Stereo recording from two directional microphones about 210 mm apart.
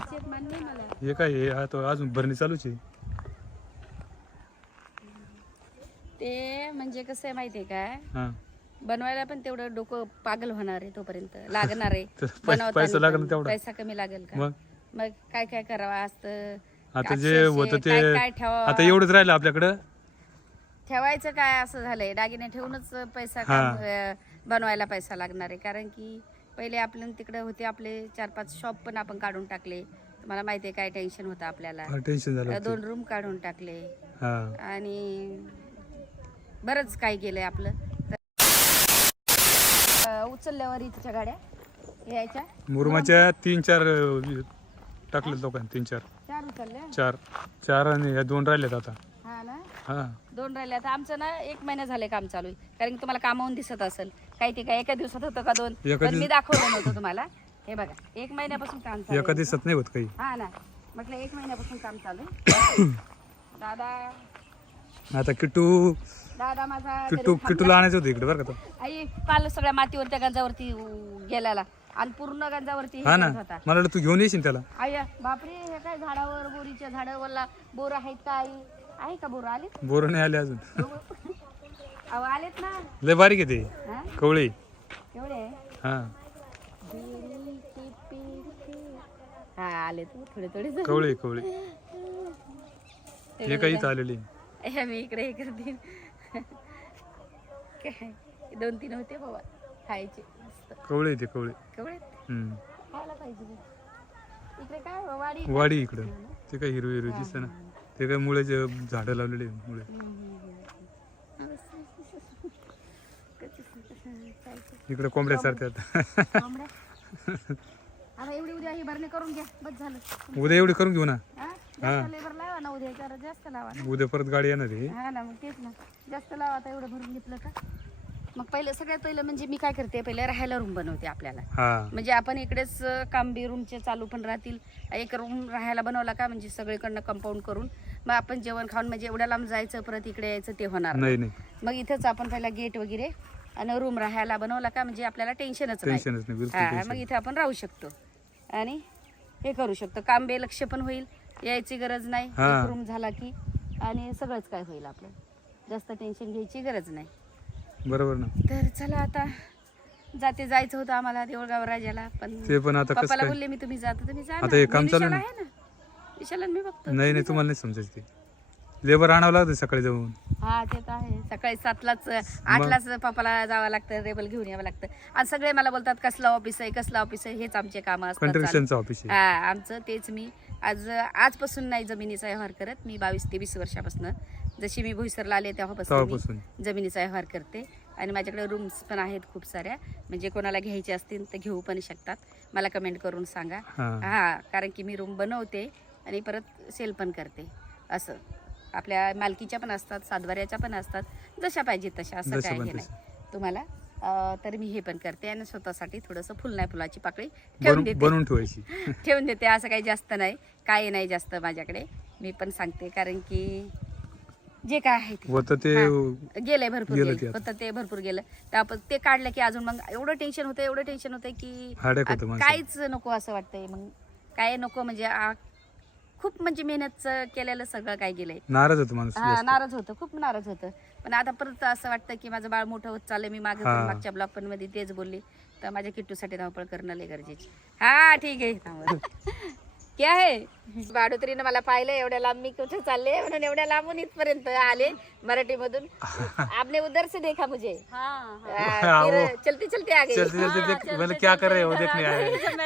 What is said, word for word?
हे काय हे आता अजून भरणी चालूच आहे. ते म्हणजे कसं आहे माहितीये काय, बनवायला पण तेवढं डोकं पागल होणार आहे, तोपर्यंत लागणार आहे पैसा लागणार, तेवढा पैसा कमी लागेल का? मग काय काय करावं असतं आता, जे होतं ते आता एवढंच राहिलं आपल्याकडं. ठेवायचं काय असं झालंय, दागिने ठेवूनच पैसा बनवायला पैसा लागणार आहे. कारण की पहिले आपल्या तिकडे होते आपले चार पाच शॉप पण आपण काढून टाकले. तुम्हाला माहिती आहे काय टेन्शन होतं आपल्याला, टेन्शन झालं. दोन रूम काढून टाकले आणि बरंच काय केलंय आपलं. उचलल्यावर इथच्या गाड्या यायच्या मुरुमाच्या तीन चार टाकले लोकांनी, तीन चार चार उचलल्या, चार चार आणि ह्या दोन राहिल्यात आता. हा ना, हा दोन राहिले. आता आमचं ना एक महिना झाले काम चालू आहे. कारण की तुम्हाला कामावून दिसत असेल काही ते काय एका दिवसात होतं का दोन, पण मी दाखवलं नव्हतं तुम्हाला. हे बघा एक महिन्यापासून काम चालू, एका दिवसात नाही होत काही. हा ना, म्हटलं एक महिन्यापासून काम चालू आहे. दादा आता किट्टू दादा माझा किट्टू किट्टूला आणायचं होतं इकडे बरं का. तो आई काल सगळ्या मातीवर त्या गंजावरती गेलेला आणि पूर्ण गंजावरती होता. मला वाटलं तू घेऊन येशील त्याला. आया बापरे, हे काय झाडावर बोरीच्या झाडावरला बोर आहेत का आई? आहे का बोर? आले बोर नाही आले अजून. अहो आलेत ना, लय बारीक आहे ते कवळे केवढे. हा हा आलेत थोडे थोडे कवळे कवळे. हे काही आलेली मी इकडे हे करते. दोन तीन होते बाबा खायचे कवळे, ते कवळे कवळे खायला पाहिजे. इकडे काय वाडी वाडी इकडे ते काय हिरवी हिरवी दिसत ना, ते काय मुळेचे झाड लावलेले मुळे. इकडे कोंबड्या सारख्यात. एवढी उद्या ही भरणी करून घ्या, बस झालं. उद्या एवढी करून घेऊ ना. लेबर लावा ना उद्या, जास्त लावा. उद्या परत गाडी येणार आहे. हा ना, मग तेच ना, जास्त लावा. आता एवढं भरून घेतलं का मग पहिलं सगळ्यात पहिलं म्हणजे मी काय करते, पहिले राहायला रूम बनवते आपल्याला. म्हणजे आपण इकडेच काम बी रूमचे चालू पण राहतील. एक रूम राहायला बनवला का म्हणजे सगळीकडनं कंपाऊंड करून मग आपण जेवण खाऊन म्हणजे एवढ्या लांब जायचं परत इकडे यायचं ते होणार नाही. मग इथंच आपण पहिला गेट वगैरे आणि रूम राहायला बनवला का म्हणजे आपल्याला टेन्शनच नाही. हा मग इथे आपण राहू शकतो आणि हे करू शकतो. काम बे लक्ष पण होईल, यायची गरज नाही. एक रूम झाला की आणि सगळंच काय होईल आपलं, जास्त टेन्शन घ्यायची गरज नाही. बरोबर ना. तर चला आता जाते, जायचं होतं आम्हाला देऊळगाव राजाला, पण ते पण आता पप्पाला बोलले मी तुम्ही जातो तुम्ही जा. आता हे काम चालू आहे ना विशाला मी बघतो. नाही नाही तुम्हाला नाही समजायचं, ते लेबर आणावं लागतं सकाळी जाऊन. हा ते तर आहे, सकाळी सातलाच आठलाच पप्पाला जावं लागतं, रेबल घेऊन यावं लागतं. आणि सगळे मला बोलतात कसलं ऑफिस आहे कसलं ऑफिस आहे, हेच आमचे काम असतात. कंस्ट्रक्शनचं ऑफिस आहे. हा आमचं तेच. मी आज आजपासून नाही जमिनीचा व्यवहार करत, मी बावीस तेवीस वर्षापासून जशी मी भोईसरला आले तेव्हापासून जमिनीचा व्यवहार करते. आणि माझ्याकडे रूम्स पण आहेत खूप साऱ्या, म्हणजे कोणाला घ्यायचे असतील तर घेऊ पण शकतात. मला कमेंट करून सांगा. हा कारण की मी रूम बनवते आणि परत सेल पण करते. असं आपल्या मालकीच्या पण असतात, सातबाऱ्याच्या पण असतात, जशा पाहिजे तशा. असं काय हे नाही तुम्हाला. तर मी हे पण करते आणि स्वतःसाठी थोडंसं फुल नाही फुलाची पाकळी ठेवून देते, बनवून ठेवायची ठेवून देते. असं काही जास्त नाही, काय नाही जास्त माझ्याकडे. मी पण सांगते कारण की जे काय आहे ते गेलंय, भरपूर गेलं होतं ते, भरपूर गेलं. तर आपण ते काढलं की अजून मग एवढं टेन्शन होतं एवढं टेन्शन होतं की काहीच नको असं वाटतंय. मग काय नको म्हणजे खूप म्हणजे मेहनत केलेलं सगळं काय गेलंय. नाराज होतं माणूस, नाराज होतं, खूप नाराज होतं. पण आता परत असं वाटतं की माझं बाळ मोठं होत चाललंय. मी मागे मागच्या ब्लॉग पण मध्ये तेच बोलले. तर माझ्या किट्टूसाठी धावपळ करणं लय गरजेची. हा ठीक आहे. क्या आहे बाडोत्रीनं मला पाहिलं एवढ्या लांब मी कुठे चालले म्हणून एवढ्या लांबून इथपर्यंत आले मराठी मधून. आपने उधर से देखा मुझे, चलते चलते आगे, क्या कर रहे हो देखने आए.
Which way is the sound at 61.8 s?
Centre (ahead or behind).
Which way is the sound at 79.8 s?
10° left (ahead or behind).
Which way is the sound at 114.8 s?
10° left (ahead or behind).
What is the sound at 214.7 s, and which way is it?
Speech, centre (ahead or behind).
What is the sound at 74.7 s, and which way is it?
A man's voice, centre (ahead or behind).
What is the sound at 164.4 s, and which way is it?
A man's voice, 10° left (ahead or behind).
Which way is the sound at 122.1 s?
Centre (ahead or behind).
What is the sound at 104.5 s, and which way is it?
A man's voice, centre (ahead or behind).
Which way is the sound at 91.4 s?
15° right (ahead or behind).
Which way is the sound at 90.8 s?
5° left (ahead or behind).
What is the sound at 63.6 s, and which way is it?
Speech, centre (ahead or behind).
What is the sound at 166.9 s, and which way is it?
A man's voice, 15° left (ahead or behind).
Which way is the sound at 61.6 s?
10° left (ahead or behind).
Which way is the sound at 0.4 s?
Centre (ahead or behind).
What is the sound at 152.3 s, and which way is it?
A woman's voice, 15° left (ahead or behind).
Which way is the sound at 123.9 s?
15° left (ahead or behind).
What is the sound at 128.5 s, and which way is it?
A woman's voice, 35° left (ahead or behind).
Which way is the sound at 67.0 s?
10° left (ahead or behind).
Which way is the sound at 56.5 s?
15° left (ahead or behind).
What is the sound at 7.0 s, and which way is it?
Speech, 10° left (ahead or behind).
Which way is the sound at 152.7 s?
Centre (ahead or behind).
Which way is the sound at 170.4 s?
Centre (ahead or behind).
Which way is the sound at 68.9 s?
Centre (ahead or behind).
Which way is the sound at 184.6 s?
Centre (ahead or behind).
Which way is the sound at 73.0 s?
10° left (ahead or behind).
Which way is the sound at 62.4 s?
15° left (ahead or behind).